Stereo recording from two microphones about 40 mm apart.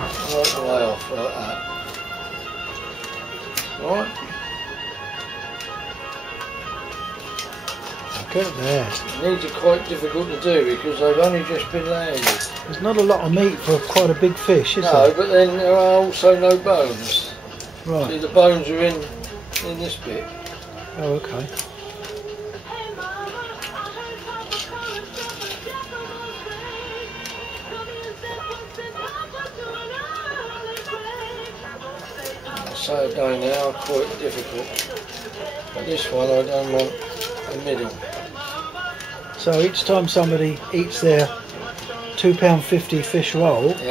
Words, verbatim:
Right the way off like that. Right. Look at that. These are quite difficult to do because they've only just been landed. There's not a lot of meat for quite a big fish, is no, there? No, but then there are also no bones. Right. See, the bones are in in this bit. Oh, okay. So again, they are quite difficult. But this one I don't want a middle. So each time somebody eats their two pound fifty fish roll, yeah.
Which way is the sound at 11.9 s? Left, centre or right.
Centre.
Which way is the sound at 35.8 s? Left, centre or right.
Centre.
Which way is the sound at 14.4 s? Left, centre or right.
Centre.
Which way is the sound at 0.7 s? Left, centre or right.
Centre.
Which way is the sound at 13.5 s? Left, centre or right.
Centre.